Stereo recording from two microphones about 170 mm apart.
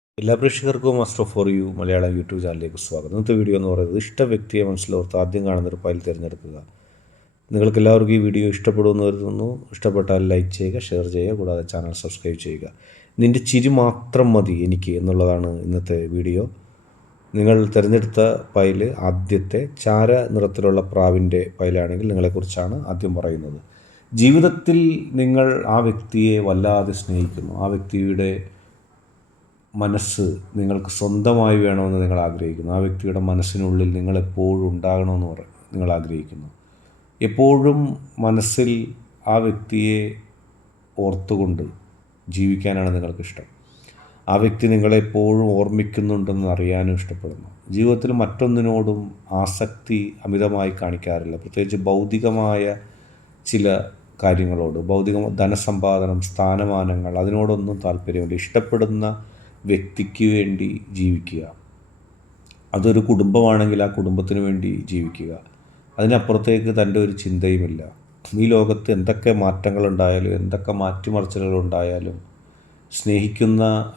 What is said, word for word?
എല്ലാ പ്രേക്ഷകർക്കും master for you Malayalam YouTube ചാനലിലേക്ക് സ്വാഗതം. ഇന്നത്തെ വീഡിയോ എന്ന് പറയുന്നത് ഇഷ്ട വ്യക്തിയെ മനസ്സിലോർത്ത് ആദ്യം കാണുന്നൊരു ഫയൽ തിരഞ്ഞെടുക്കുക. നിങ്ങൾക്ക് എല്ലാവർക്കും ഈ വീഡിയോ ഇഷ്ടപ്പെടുമെന്ന് കരുതുന്നു. ഇഷ്ടപ്പെട്ടാൽ ലൈക്ക് ചെയ്യുക, ഷെയർ ചെയ്യുക, കൂടാതെ ചാനൽ സബ്സ്ക്രൈബ് ചെയ്യുക. നിൻ്റെ ചിരി മാത്രം മതി എനിക്ക് എന്നുള്ളതാണ് ഇന്നത്തെ വീഡിയോ. നിങ്ങൾ തിരഞ്ഞെടുത്ത ഫയൽ ആദ്യത്തെ ചാര നിറത്തിലുള്ള പ്രാവിൻ്റെ ഫയലാണെങ്കിൽ നിങ്ങളെക്കുറിച്ചാണ് ആദ്യം പറയുന്നത്. ജീവിതത്തിൽ നിങ്ങൾ ആ വ്യക്തിയെ വല്ലാതെ സ്നേഹിക്കുന്നു. ആ വ്യക്തിയുടെ മനസ്സ് നിങ്ങൾക്ക് സ്വന്തമായി വേണമെന്ന് നിങ്ങൾ ആഗ്രഹിക്കുന്നു. ആ വ്യക്തിയുടെ മനസ്സിനുള്ളിൽ നിങ്ങളെപ്പോഴും ഉണ്ടാകണമെന്ന് പറ നിങ്ങൾ ആഗ്രഹിക്കുന്നു. എപ്പോഴും മനസ്സിൽ ആ വ്യക്തിയെ ഓർത്തുകൊണ്ട് ജീവിക്കാനാണ് നിങ്ങൾക്കിഷ്ടം. ആ വ്യക്തി നിങ്ങളെപ്പോഴും ഓർമ്മിക്കുന്നുണ്ടെന്ന് അറിയാനും ഇഷ്ടപ്പെടുന്നു. ജീവിതത്തിൽ മറ്റൊന്നിനോടും ആസക്തി അമിതമായി കാണിക്കാറില്ല. പ്രത്യേകിച്ച് ഭൗതികമായ ചില കാര്യങ്ങളോട്, ഭൗതിക ധനസമ്പാദനം, സ്ഥാനമാനങ്ങൾ, അതിനോടൊന്നും താല്പര്യമില്ല. ഇഷ്ടപ്പെടുന്ന വ്യക്തിക്ക് വേണ്ടി ജീവിക്കുക. അതൊരു കുടുംബമാണെങ്കിൽ ആ കുടുംബത്തിന് വേണ്ടി ജീവിക്കുക. അതിനപ്പുറത്തേക്ക് തൻ്റെ ഒരു ചിന്തയുമില്ല. ഈ ലോകത്ത് എന്തൊക്കെ മാറ്റങ്ങളുണ്ടായാലും, എന്തൊക്കെ മാറ്റിമറിച്ചലുകളുണ്ടായാലും സ്നേഹിക്കുന്ന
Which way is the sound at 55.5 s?
45° left (ahead or behind).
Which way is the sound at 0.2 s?
40° left (ahead or behind).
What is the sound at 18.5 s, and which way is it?
Speech, 45° left (ahead or behind).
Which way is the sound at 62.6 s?
45° left (ahead or behind).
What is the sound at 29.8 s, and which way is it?
Speech, 40° left (ahead or behind).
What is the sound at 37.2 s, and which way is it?
Speech, 45° left (ahead or behind).